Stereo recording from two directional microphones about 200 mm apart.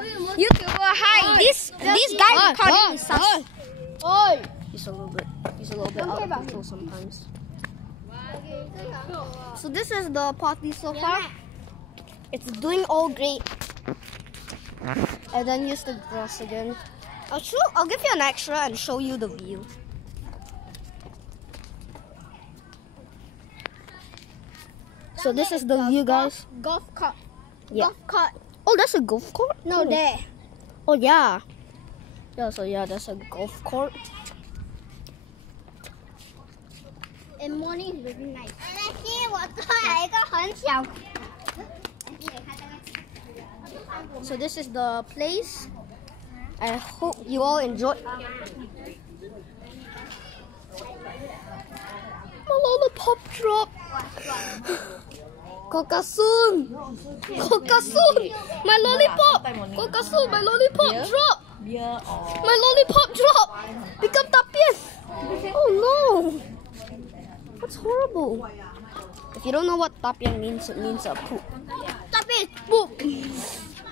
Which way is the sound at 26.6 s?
40° right (ahead or behind).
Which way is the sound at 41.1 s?
35° right (ahead or behind).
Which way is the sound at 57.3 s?
30° left (ahead or behind).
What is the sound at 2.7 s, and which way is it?
Speech, 40° left (ahead or behind).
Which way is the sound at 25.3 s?
30° left (ahead or behind).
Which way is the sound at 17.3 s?
35° left (ahead or behind).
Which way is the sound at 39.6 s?
50° left (ahead or behind).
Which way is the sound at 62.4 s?
55° left (ahead or behind).